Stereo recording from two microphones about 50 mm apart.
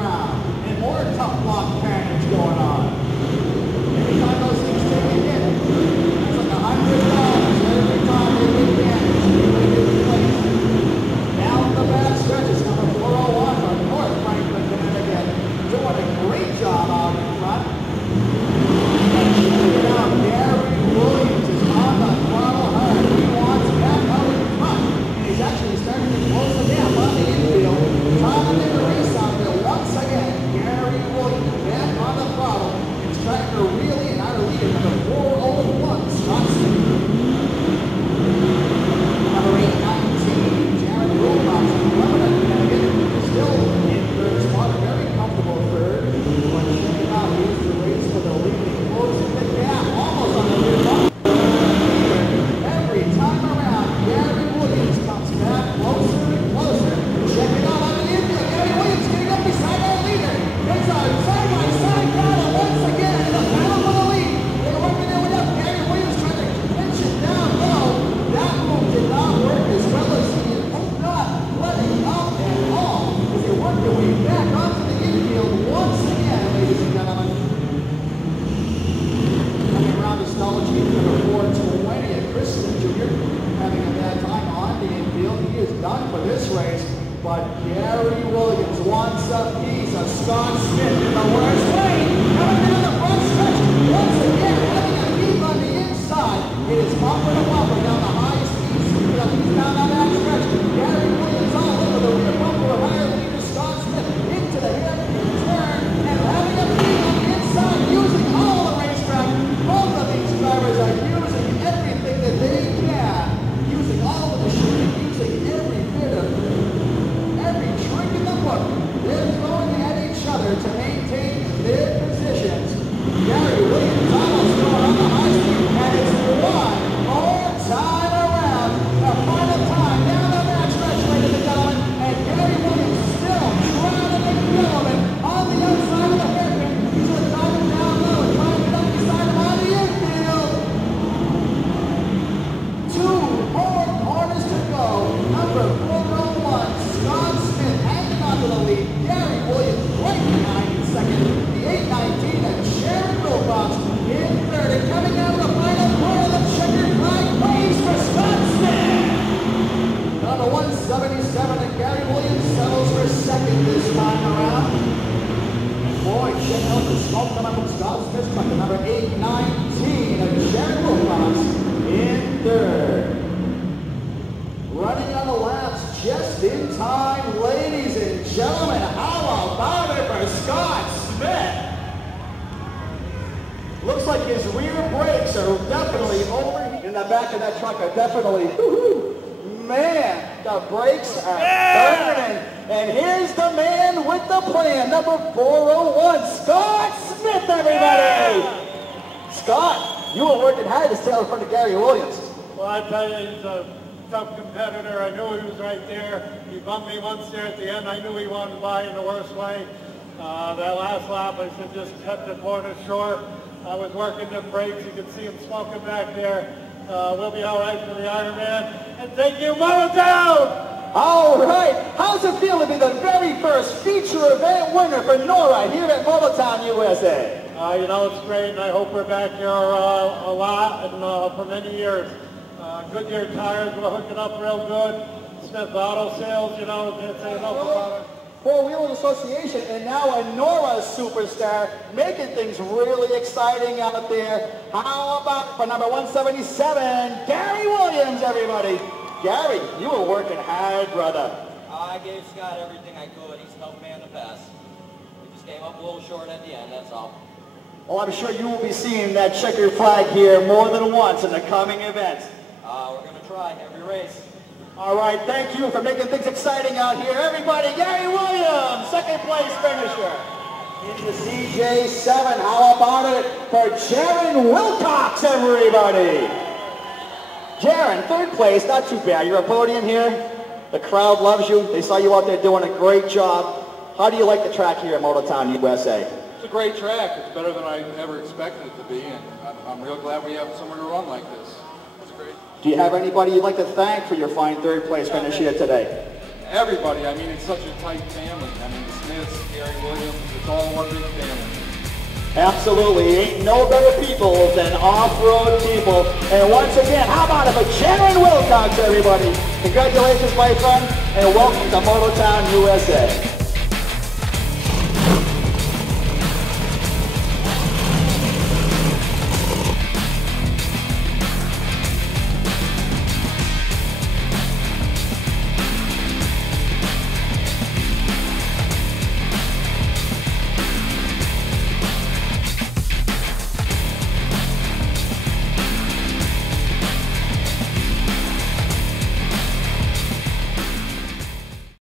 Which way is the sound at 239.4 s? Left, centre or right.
Right.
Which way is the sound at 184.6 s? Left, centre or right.
Centre.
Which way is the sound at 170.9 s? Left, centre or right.
Centre.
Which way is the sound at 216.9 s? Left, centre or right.
Centre.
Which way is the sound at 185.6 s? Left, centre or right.
Left.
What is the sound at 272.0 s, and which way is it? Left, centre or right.
A man's voice, centre.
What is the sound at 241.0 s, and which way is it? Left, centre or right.
Speech, centre.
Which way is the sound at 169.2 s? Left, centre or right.
Left.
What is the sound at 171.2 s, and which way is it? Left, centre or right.
Vehicle, left.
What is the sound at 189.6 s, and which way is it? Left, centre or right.
Speech, right.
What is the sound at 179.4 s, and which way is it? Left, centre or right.
A man's voice, left.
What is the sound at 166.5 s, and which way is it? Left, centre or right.
Speech, centre.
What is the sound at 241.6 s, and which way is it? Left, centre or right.
Mantra, centre.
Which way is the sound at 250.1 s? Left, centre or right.
Centre.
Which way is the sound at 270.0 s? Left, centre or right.
Centre.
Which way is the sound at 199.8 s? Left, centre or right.
Centre.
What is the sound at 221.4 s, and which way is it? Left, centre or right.
A man's voice, right.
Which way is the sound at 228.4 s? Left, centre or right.
Centre.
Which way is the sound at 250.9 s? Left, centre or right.
Centre.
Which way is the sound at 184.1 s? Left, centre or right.
Left.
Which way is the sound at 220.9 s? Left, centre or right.
Right.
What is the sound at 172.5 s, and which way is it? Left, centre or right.
Speech, centre.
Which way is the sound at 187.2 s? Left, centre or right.
Centre.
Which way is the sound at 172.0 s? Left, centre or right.
Left.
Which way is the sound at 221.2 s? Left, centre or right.
Centre.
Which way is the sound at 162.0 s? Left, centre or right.
Centre.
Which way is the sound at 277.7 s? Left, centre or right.
Centre.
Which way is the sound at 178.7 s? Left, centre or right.
Left.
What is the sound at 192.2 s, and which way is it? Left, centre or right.
A man's voice, centre.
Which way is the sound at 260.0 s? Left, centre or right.
Centre.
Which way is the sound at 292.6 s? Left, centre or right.
Centre.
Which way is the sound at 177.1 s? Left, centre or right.
Left.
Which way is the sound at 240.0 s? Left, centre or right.
Centre.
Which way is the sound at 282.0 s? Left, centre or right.
Centre.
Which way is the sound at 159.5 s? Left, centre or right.
Centre.